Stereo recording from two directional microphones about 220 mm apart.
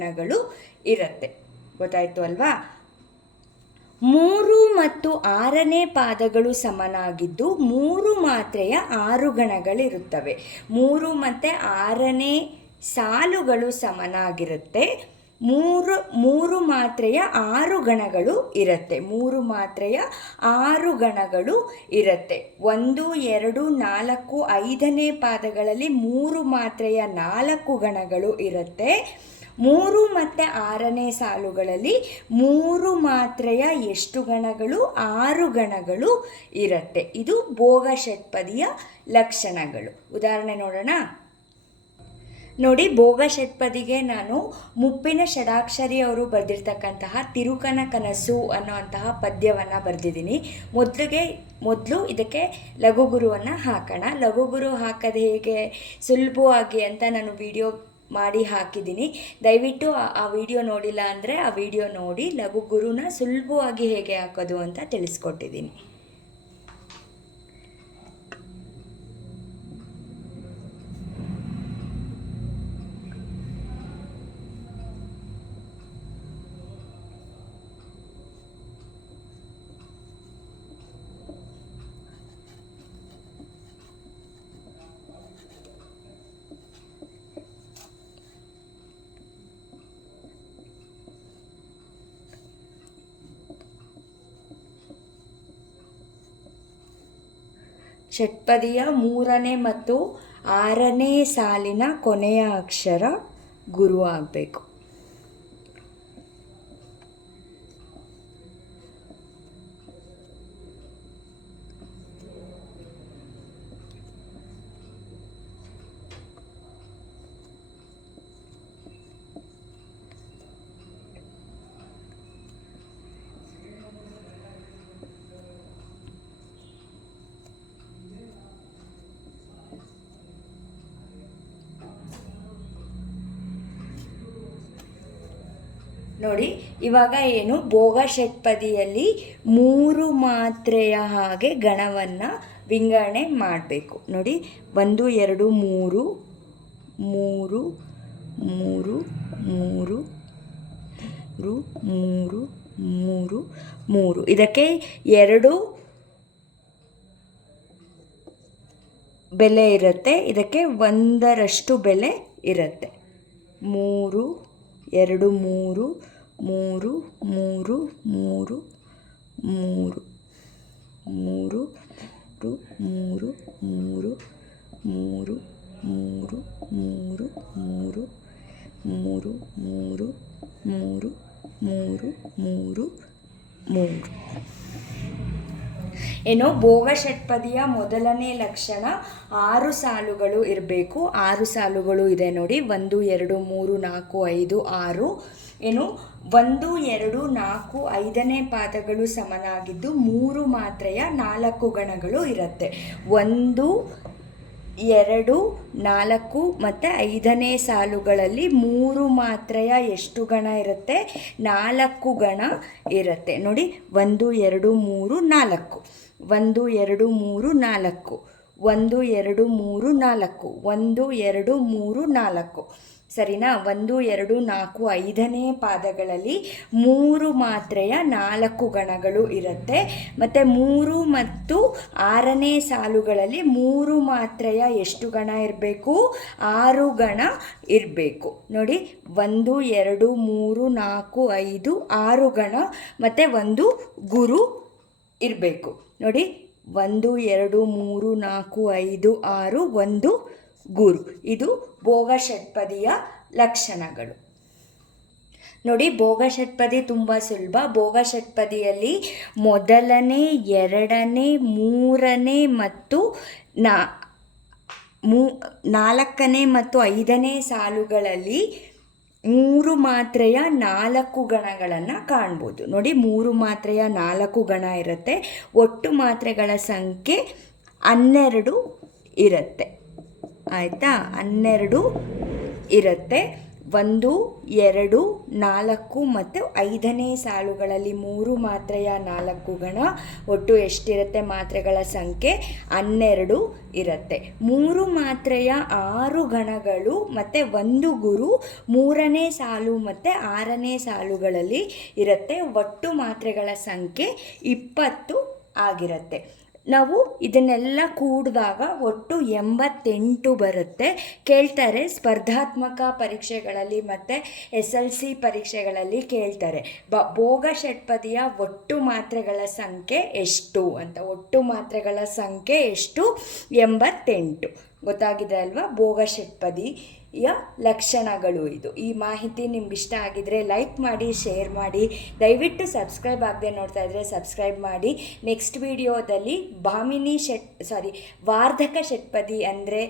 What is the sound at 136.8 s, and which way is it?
A woman's voice, 40° left (ahead or behind).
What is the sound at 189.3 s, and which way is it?
A woman's voice, 45° left (ahead or behind).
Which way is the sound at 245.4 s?
40° left (ahead or behind).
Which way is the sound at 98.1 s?
45° left (ahead or behind).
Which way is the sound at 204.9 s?
10° left (ahead or behind).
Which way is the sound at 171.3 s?
40° left (ahead or behind).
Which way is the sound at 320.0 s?
40° left (ahead or behind).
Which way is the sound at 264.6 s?
40° left (ahead or behind).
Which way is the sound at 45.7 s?
40° left (ahead or behind).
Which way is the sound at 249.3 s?
45° left (ahead or behind).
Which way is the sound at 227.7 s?
40° left (ahead or behind).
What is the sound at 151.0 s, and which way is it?
A woman's voice, 45° left (ahead or behind).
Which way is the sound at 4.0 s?
35° left (ahead or behind).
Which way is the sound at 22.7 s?
40° left (ahead or behind).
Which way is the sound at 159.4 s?
45° left (ahead or behind).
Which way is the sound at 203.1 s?
45° left (ahead or behind).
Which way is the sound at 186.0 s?
45° left (ahead or behind).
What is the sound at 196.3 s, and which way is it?
A woman's voice, 45° left (ahead or behind).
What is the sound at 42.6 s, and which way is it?
A woman's voice, 35° left (ahead or behind).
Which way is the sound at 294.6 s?
40° left (ahead or behind).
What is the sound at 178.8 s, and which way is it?
Speech, 40° left (ahead or behind).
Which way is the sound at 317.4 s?
40° left (ahead or behind).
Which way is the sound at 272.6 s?
45° left (ahead or behind).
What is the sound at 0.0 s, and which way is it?
A woman's voice, 35° left (ahead or behind).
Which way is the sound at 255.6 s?
35° left (ahead or behind).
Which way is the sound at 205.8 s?
40° left (ahead or behind).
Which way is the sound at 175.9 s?
45° left (ahead or behind).